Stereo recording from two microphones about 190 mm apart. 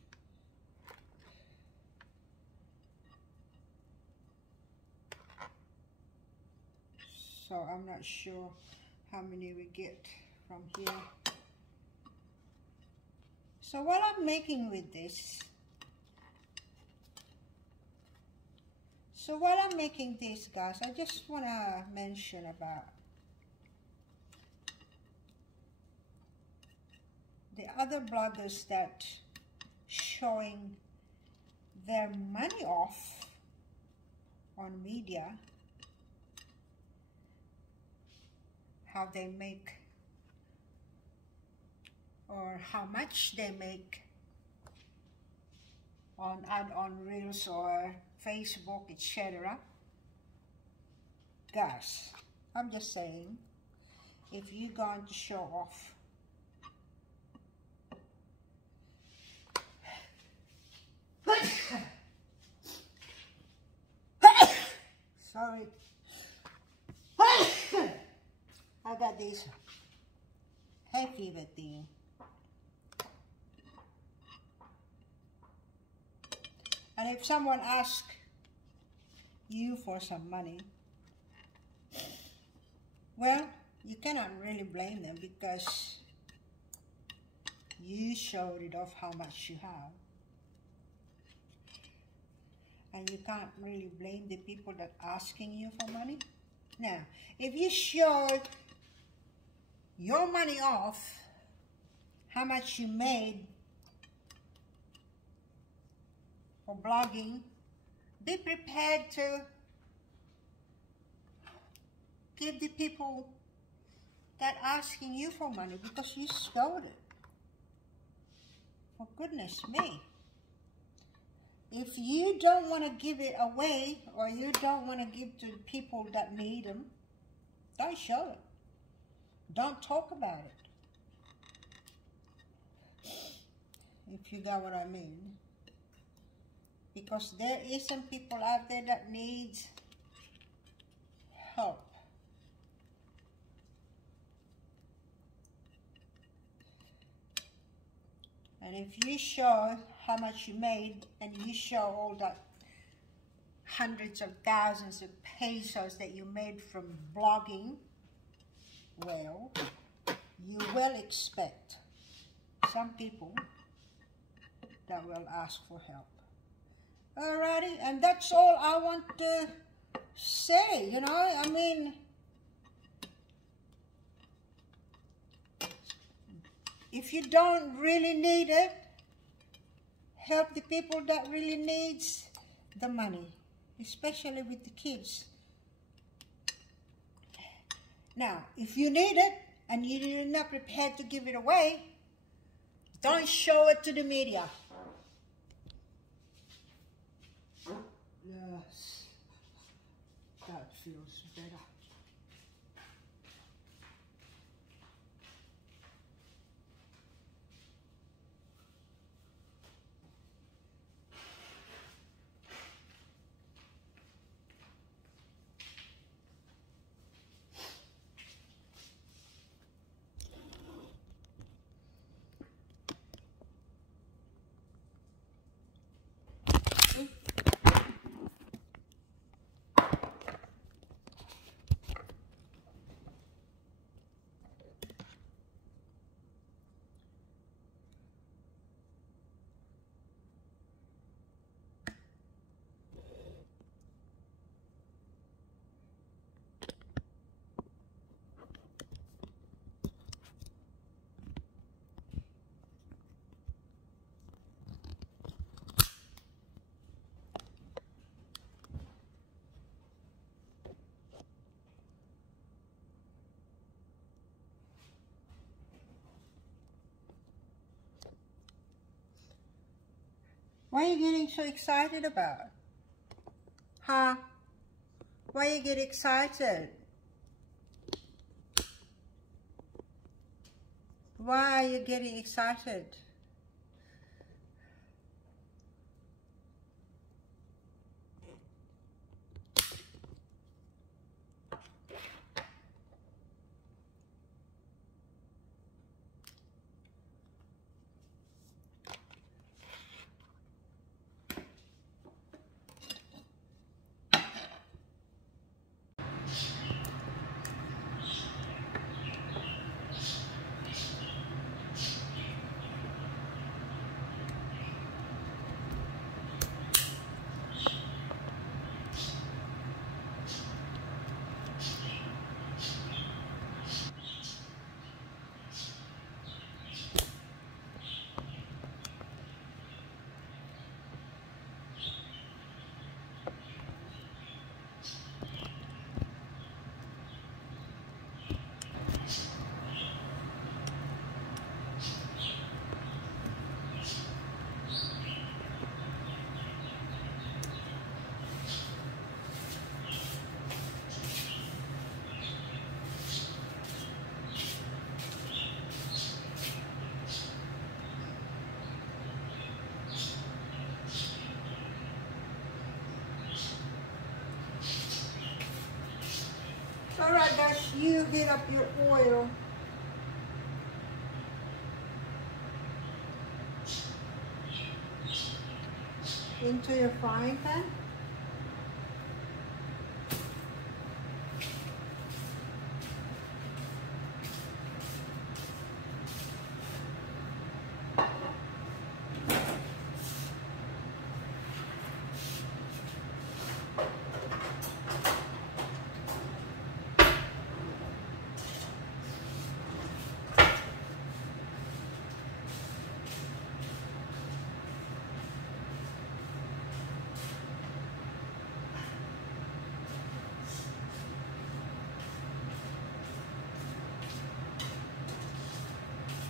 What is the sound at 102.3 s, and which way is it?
Speech, 40° left (ahead or behind).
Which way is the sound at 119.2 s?
35° left (ahead or behind).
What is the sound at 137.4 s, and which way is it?
A woman's voice, 30° left (ahead or behind).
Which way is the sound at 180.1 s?
35° left (ahead or behind).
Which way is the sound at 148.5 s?
30° left (ahead or behind).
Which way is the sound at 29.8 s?
35° left (ahead or behind).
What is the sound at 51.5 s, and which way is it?
A woman's voice, 35° left (ahead or behind).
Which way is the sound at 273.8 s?
10° left (ahead or behind).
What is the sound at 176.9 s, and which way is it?
Cutlery, 35° left (ahead or behind).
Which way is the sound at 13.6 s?
35° left (ahead or behind).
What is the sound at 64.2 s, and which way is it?
Sneeze, 5° left (ahead or behind).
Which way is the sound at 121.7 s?
25° left (ahead or behind).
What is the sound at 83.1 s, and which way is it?
A woman's voice, 30° left (ahead or behind).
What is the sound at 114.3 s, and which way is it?
A man's voice, 45° left (ahead or behind).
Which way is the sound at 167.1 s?
30° left (ahead or behind).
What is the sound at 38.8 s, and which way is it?
A woman's voice, 40° left (ahead or behind).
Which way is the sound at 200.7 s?
20° left (ahead or behind).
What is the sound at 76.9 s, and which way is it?
A woman's voice, 30° left (ahead or behind).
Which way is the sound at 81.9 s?
35° left (ahead or behind).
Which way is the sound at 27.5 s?
30° left (ahead or behind).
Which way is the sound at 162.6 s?
35° left (ahead or behind).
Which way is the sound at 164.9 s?
30° left (ahead or behind).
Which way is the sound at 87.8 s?
35° left (ahead or behind).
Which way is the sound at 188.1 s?
35° left (ahead or behind).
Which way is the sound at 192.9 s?
45° left (ahead or behind).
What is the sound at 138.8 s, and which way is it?
A woman's voice, 35° left (ahead or behind).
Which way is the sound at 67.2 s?
Centre (ahead or behind).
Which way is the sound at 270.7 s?
5° left (ahead or behind).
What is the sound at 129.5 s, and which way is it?
A woman's voice, 30° left (ahead or behind).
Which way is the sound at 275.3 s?
15° left (ahead or behind).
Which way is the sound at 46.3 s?
40° left (ahead or behind).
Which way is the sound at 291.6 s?
40° right (ahead or behind).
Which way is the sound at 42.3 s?
45° left (ahead or behind).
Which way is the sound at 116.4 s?
25° left (ahead or behind).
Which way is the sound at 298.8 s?
30° right (ahead or behind).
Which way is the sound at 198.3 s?
20° left (ahead or behind).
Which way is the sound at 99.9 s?
45° left (ahead or behind).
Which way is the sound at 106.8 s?
45° left (ahead or behind).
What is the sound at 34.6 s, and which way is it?
Speech, 35° left (ahead or behind).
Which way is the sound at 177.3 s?
35° left (ahead or behind).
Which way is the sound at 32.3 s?
35° left (ahead or behind).